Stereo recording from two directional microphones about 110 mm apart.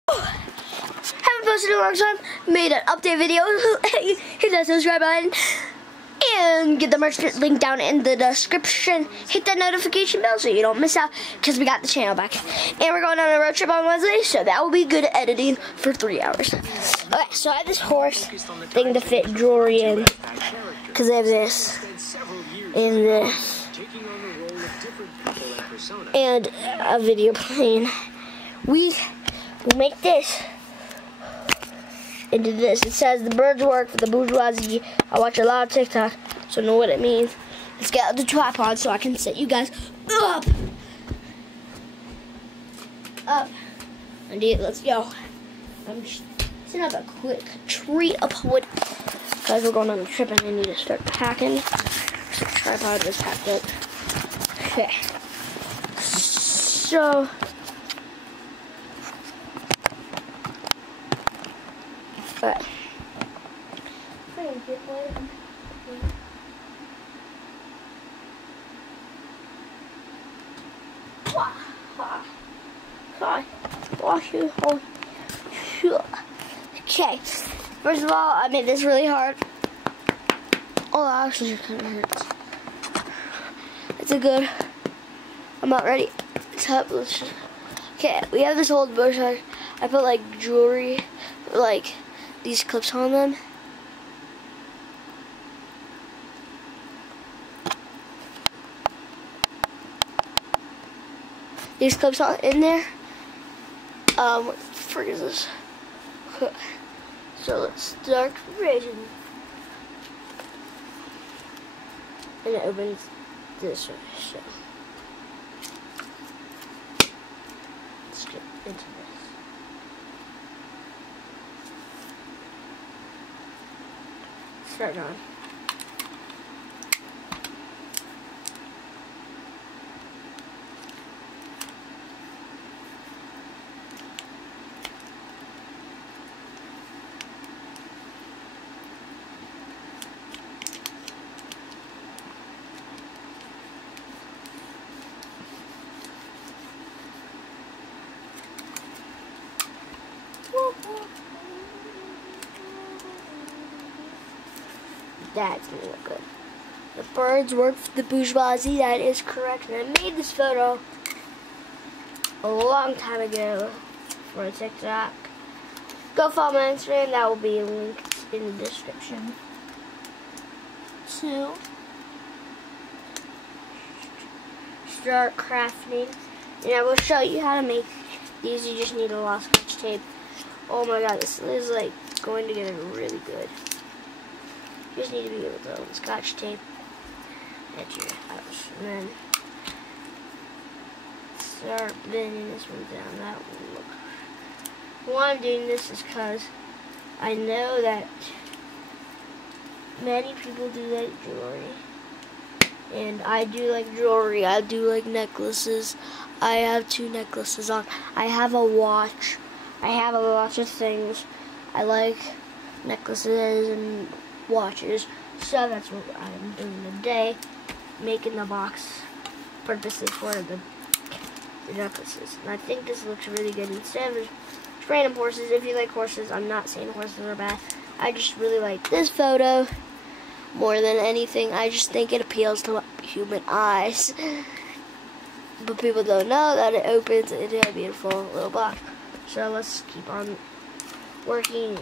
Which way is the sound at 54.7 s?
50° right (ahead or behind).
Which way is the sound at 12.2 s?
50° left (ahead or behind).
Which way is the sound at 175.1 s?
15° right (ahead or behind).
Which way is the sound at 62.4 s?
30° right (ahead or behind).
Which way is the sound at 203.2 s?
10° right (ahead or behind).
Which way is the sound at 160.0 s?
15° right (ahead or behind).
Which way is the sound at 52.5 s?
45° left (ahead or behind).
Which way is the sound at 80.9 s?
40° right (ahead or behind).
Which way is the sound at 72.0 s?
5° right (ahead or behind).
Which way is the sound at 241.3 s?
5° right (ahead or behind).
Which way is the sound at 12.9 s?
5° right (ahead or behind).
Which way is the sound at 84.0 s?
10° right (ahead or behind).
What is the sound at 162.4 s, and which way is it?
Speech, 15° right (ahead or behind).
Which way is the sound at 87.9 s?
10° right (ahead or behind).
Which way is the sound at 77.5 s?
15° right (ahead or behind).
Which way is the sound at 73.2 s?
10° right (ahead or behind).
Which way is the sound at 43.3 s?
20° right (ahead or behind).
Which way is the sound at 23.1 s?
15° left (ahead or behind).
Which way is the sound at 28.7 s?
30° left (ahead or behind).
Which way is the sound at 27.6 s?
10° left (ahead or behind).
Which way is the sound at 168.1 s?
Centre (ahead or behind).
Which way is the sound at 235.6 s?
5° right (ahead or behind).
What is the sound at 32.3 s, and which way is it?
Speech, 5° right (ahead or behind).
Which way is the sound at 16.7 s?
30° left (ahead or behind).